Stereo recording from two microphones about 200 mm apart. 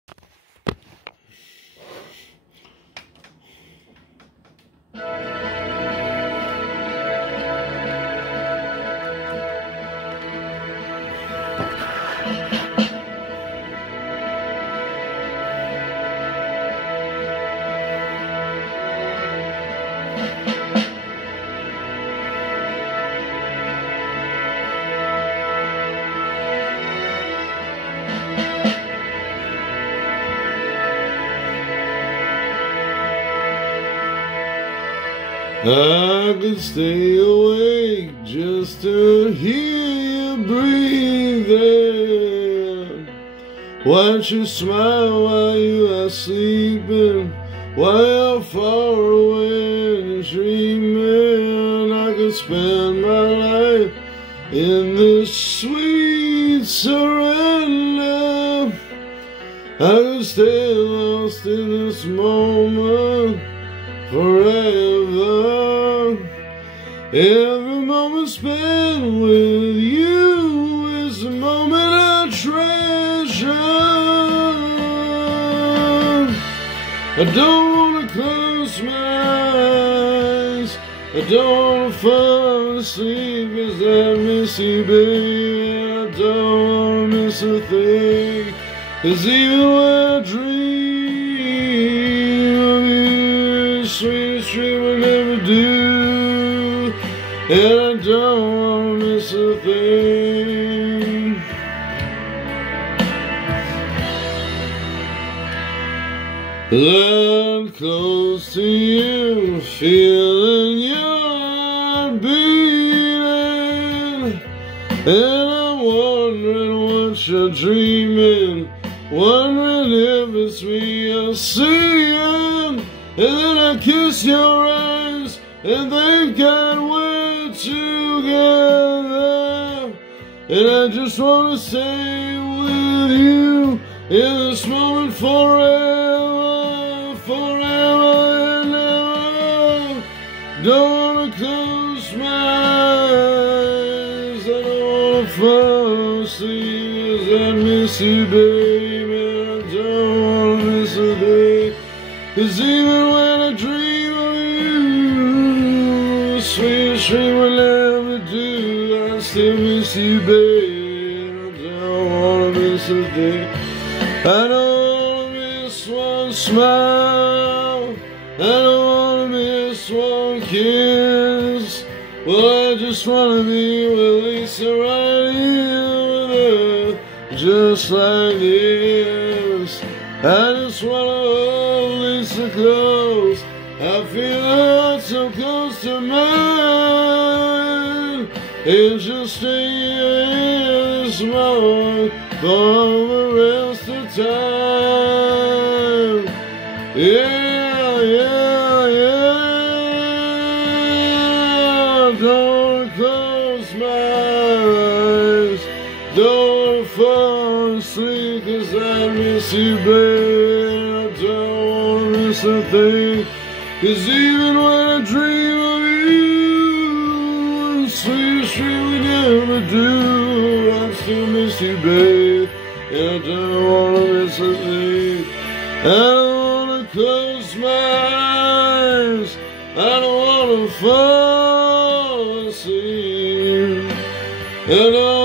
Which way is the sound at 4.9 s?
25° right (ahead or behind).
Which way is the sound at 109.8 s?
35° left (ahead or behind).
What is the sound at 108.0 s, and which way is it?
Music, 25° left (ahead or behind).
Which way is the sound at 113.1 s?
35° left (ahead or behind).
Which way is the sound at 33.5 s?
25° right (ahead or behind).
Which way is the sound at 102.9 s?
25° right (ahead or behind).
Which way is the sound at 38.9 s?
35° left (ahead or behind).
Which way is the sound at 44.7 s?
40° left (ahead or behind).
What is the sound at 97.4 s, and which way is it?
Music, 30° left (ahead or behind).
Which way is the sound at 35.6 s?
35° left (ahead or behind).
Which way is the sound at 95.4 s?
20° left (ahead or behind).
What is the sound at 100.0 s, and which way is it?
Music, 50° left (ahead or behind).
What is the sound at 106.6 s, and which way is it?
Music, 50° left (ahead or behind).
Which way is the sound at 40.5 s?
30° left (ahead or behind).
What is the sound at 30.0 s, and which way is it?
Music, 25° right (ahead or behind).